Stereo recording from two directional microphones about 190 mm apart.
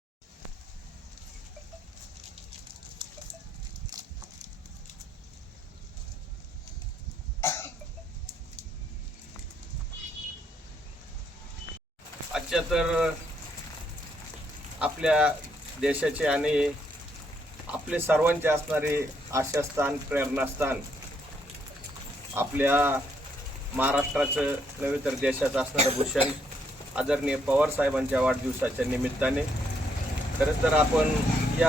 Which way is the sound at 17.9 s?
5° right (ahead or behind).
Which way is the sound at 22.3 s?
10° right (ahead or behind).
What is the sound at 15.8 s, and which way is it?
Speech, 5° right (ahead or behind).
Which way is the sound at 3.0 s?
25° right (ahead or behind).